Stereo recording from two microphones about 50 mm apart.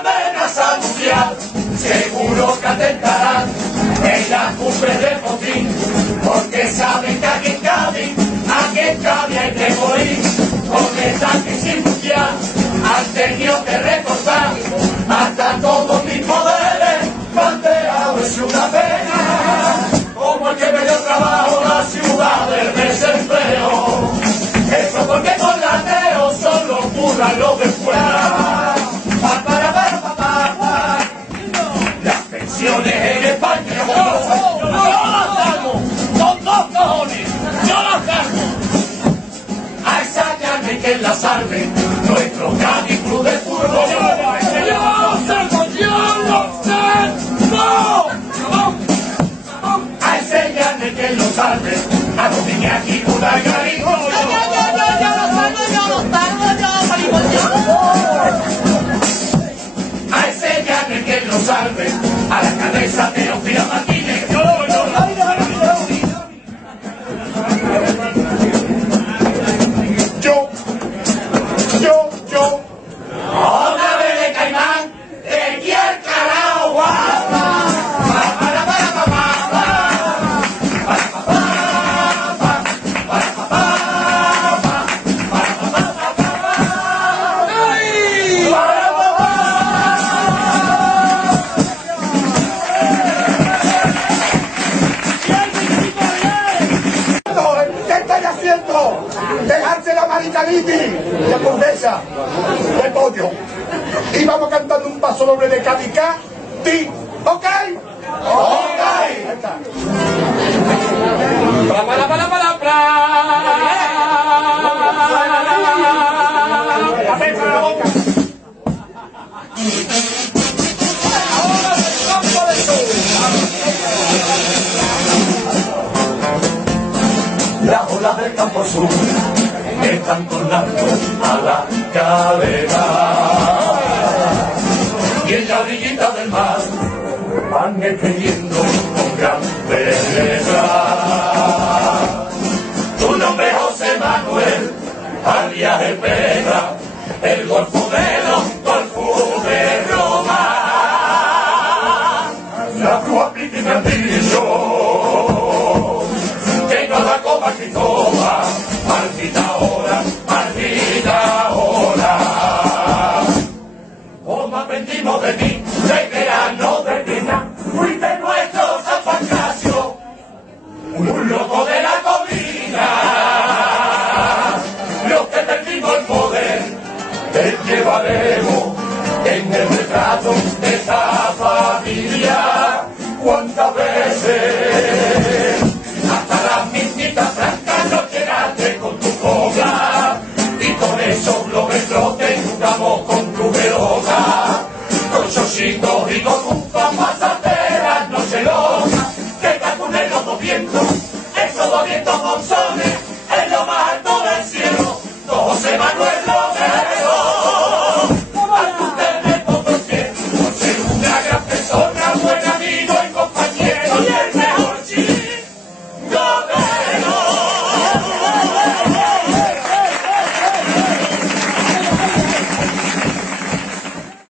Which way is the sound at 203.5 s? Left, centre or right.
Centre.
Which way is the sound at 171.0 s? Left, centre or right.
Centre.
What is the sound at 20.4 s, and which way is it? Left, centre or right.
Music, centre.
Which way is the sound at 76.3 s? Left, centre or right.
Centre.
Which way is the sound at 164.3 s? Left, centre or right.
Centre.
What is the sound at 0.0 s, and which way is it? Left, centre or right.
Choir, centre.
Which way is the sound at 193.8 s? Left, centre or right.
Centre.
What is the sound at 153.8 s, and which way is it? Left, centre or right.
Chant, centre.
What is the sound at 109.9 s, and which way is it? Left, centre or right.
Music, centre.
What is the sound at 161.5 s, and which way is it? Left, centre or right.
Music, centre.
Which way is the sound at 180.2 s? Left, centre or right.
Centre.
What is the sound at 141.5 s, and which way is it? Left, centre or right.
Chant, centre.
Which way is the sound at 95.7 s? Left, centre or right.
Centre.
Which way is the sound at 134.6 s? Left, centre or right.
Centre.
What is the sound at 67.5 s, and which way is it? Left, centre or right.
Music, centre.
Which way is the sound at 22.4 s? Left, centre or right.
Centre.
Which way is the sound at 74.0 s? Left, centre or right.
Centre.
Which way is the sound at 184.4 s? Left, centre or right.
Centre.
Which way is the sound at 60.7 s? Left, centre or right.
Centre.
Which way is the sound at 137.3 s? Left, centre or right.
Centre.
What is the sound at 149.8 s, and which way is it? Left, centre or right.
Choir, centre.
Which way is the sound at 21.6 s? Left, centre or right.
Centre.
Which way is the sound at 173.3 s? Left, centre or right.
Left.